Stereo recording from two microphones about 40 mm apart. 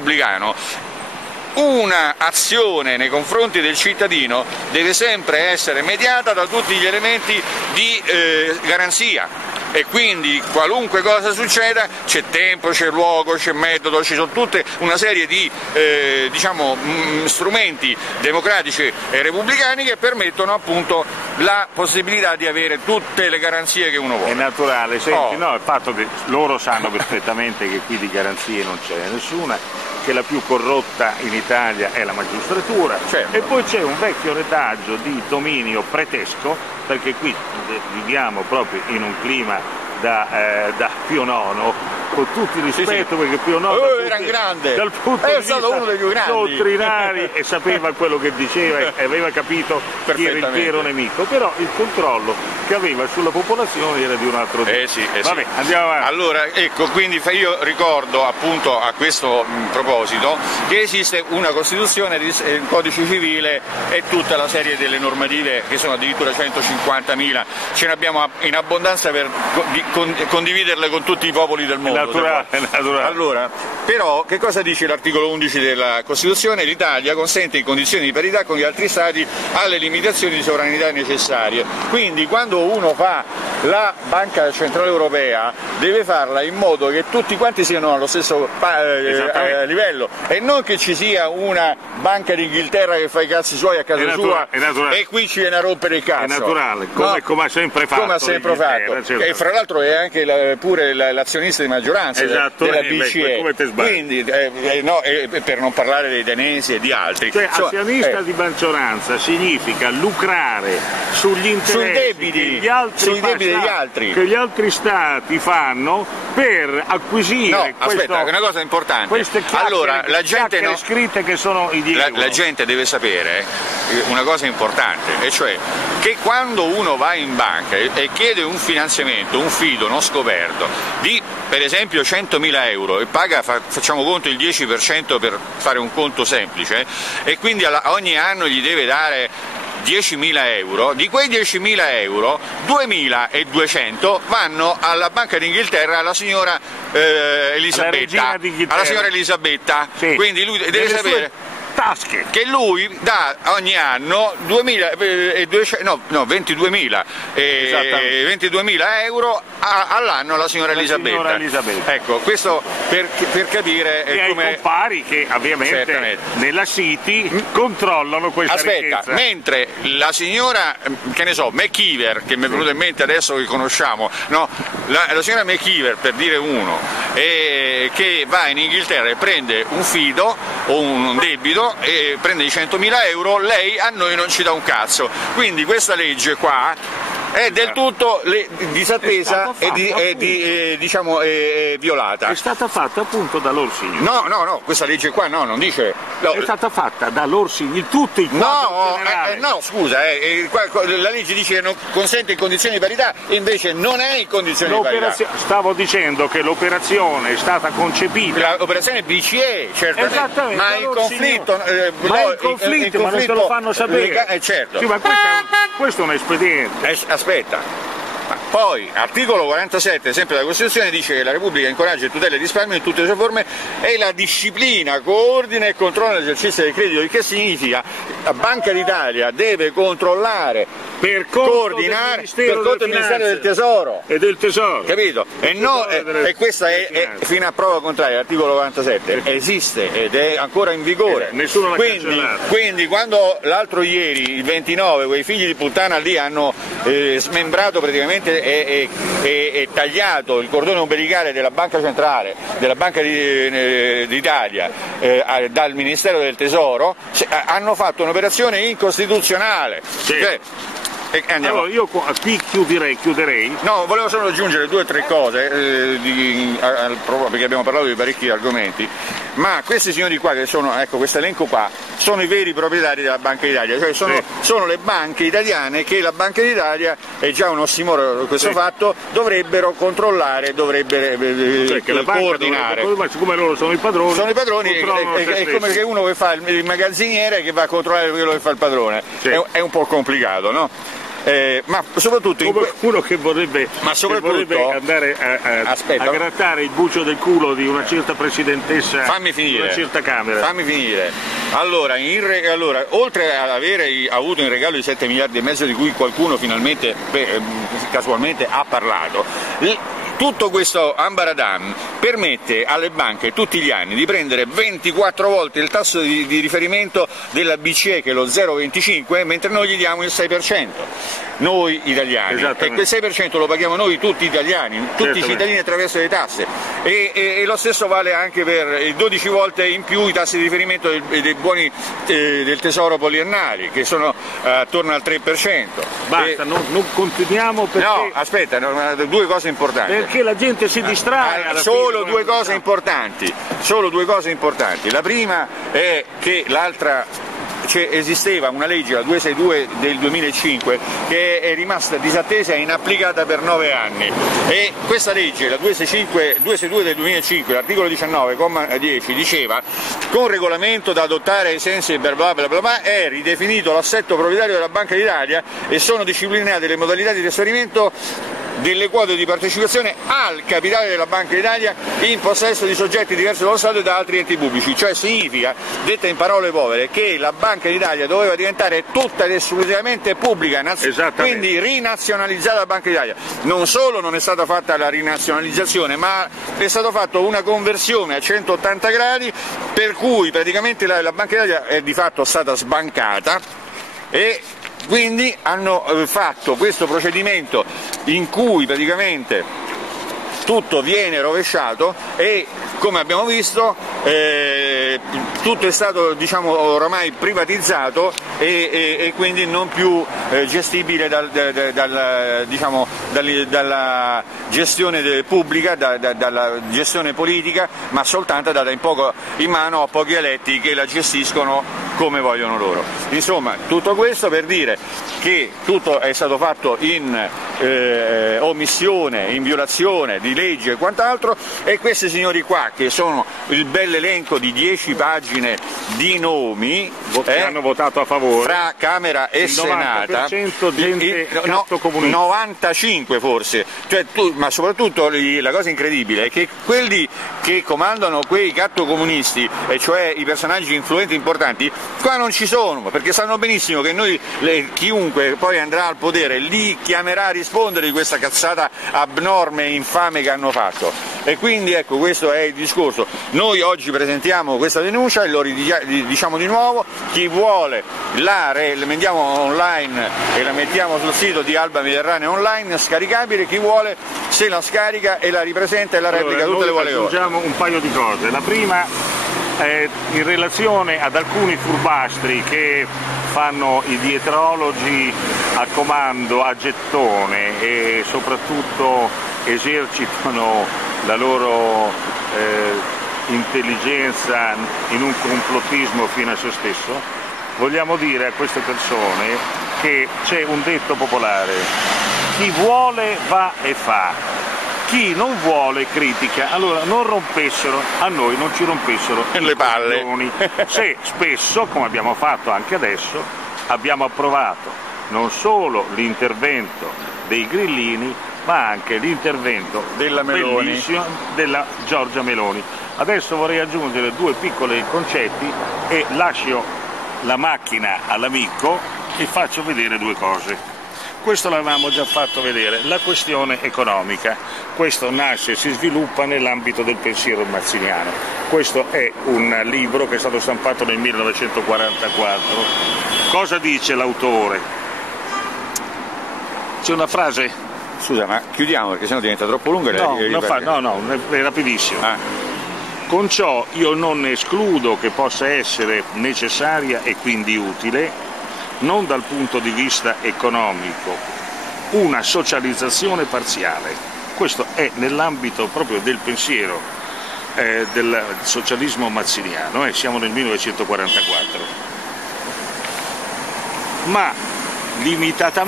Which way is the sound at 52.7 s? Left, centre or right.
Right.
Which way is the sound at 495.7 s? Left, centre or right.
Right.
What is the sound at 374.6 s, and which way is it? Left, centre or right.
Speech, right.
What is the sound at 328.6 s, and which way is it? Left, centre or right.
Speech, right.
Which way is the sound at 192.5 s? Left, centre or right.
Centre.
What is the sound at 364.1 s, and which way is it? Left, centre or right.
Speech, right.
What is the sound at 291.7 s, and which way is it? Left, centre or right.
Speech, right.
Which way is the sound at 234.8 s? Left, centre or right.
Right.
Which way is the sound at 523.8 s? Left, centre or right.
Right.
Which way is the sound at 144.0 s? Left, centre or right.
Centre.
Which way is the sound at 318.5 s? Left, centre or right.
Right.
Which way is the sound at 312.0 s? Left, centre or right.
Right.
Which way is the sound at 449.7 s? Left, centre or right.
Right.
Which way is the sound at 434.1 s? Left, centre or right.
Right.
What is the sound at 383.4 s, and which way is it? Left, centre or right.
Speech, right.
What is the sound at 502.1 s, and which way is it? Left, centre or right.
Speech, centre.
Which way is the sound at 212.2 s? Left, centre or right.
Right.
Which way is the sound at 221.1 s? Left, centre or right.
Right.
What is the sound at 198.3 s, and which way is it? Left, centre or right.
Speech, right.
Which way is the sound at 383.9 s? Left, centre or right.
Right.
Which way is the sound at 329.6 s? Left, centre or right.
Right.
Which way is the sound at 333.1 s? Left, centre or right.
Right.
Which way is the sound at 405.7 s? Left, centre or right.
Right.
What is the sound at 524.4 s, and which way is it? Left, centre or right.
Speech, centre.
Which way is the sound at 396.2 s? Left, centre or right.
Centre.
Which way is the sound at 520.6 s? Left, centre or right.
Right.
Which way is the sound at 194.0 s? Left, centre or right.
Right.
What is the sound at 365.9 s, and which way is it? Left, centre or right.
Speech, right.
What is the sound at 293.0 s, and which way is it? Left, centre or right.
Speech, right.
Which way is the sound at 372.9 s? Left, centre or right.
Right.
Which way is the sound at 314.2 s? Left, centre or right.
Centre.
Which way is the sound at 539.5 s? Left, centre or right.
Left.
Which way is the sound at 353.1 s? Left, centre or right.
Right.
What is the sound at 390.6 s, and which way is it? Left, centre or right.
Speech, right.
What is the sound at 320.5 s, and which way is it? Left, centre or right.
Speech, right.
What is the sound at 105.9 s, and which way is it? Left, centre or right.
Speech, right.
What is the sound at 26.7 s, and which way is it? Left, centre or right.
Speech, right.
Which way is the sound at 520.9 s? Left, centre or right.
Right.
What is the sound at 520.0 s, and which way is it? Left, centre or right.
Speech, right.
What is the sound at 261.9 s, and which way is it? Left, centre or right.
Speech, centre.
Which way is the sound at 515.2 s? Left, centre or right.
Right.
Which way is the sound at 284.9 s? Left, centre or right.
Right.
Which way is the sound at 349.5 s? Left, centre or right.
Right.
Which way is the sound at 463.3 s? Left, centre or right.
Centre.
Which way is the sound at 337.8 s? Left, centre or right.
Right.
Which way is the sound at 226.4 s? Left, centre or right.
Right.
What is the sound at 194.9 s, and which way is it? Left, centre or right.
Speech, right.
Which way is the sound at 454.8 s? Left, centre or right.
Right.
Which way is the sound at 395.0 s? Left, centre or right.
Right.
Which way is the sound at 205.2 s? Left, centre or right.
Centre.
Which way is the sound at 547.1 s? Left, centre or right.
Centre.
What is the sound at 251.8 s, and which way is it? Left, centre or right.
Speech, right.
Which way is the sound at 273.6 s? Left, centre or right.
Right.